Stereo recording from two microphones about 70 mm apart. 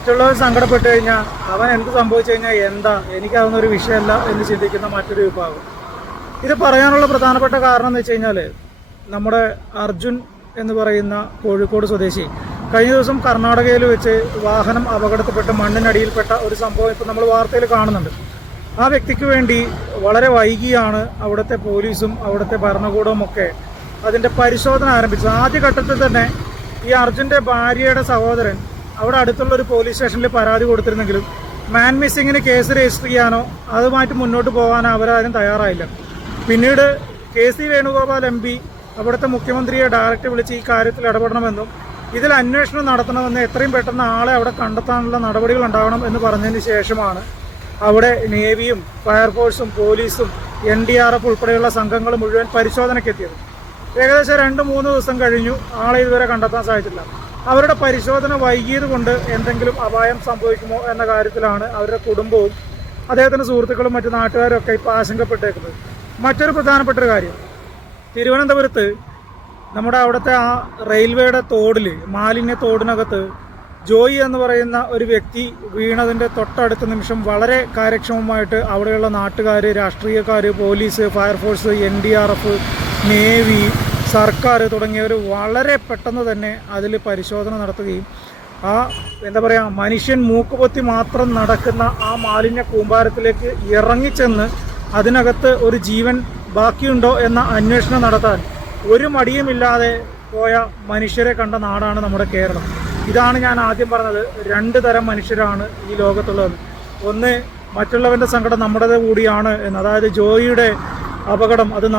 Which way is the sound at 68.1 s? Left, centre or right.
Left.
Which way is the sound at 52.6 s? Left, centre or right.
Left.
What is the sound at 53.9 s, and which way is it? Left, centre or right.
Speech, left.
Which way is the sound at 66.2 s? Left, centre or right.
Left.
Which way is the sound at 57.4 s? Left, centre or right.
Left.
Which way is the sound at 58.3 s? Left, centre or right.
Left.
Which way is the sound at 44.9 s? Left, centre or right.
Left.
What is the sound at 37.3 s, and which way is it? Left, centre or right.
Speech, left.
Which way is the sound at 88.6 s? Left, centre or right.
Left.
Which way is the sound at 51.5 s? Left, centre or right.
Left.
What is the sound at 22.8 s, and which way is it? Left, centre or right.
Speech, left.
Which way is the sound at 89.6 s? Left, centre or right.
Left.